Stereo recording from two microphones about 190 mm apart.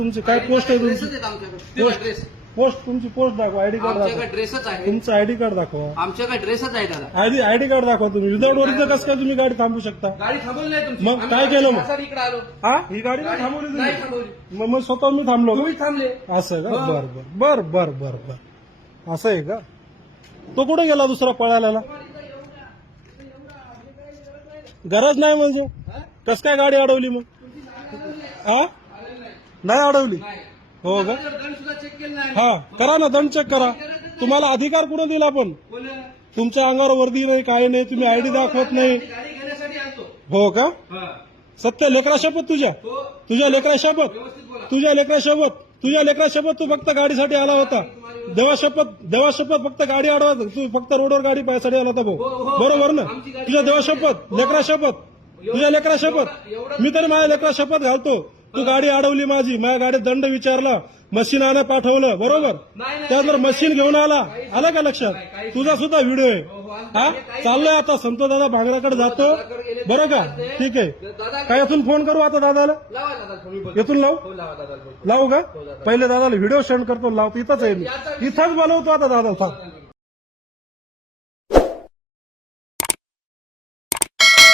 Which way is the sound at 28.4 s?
35° right (ahead or behind).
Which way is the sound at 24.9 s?
30° right (ahead or behind).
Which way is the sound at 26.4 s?
90° right.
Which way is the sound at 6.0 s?
Centre (ahead or behind).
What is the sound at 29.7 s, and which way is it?
A man's voice, 15° right (ahead or behind).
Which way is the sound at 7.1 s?
35° right (ahead or behind).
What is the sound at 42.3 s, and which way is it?
A man's voice, 35° right (ahead or behind).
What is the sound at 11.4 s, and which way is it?
A man's voice, 90° right.